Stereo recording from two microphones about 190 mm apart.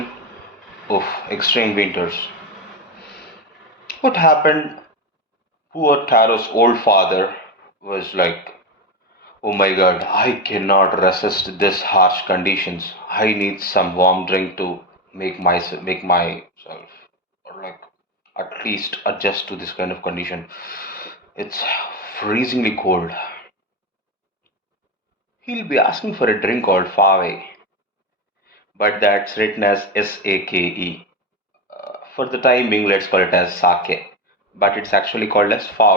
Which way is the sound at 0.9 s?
50° left (ahead or behind).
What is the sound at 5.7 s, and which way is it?
Speech, 50° left (ahead or behind).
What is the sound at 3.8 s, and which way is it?
Speech, 55° left (ahead or behind).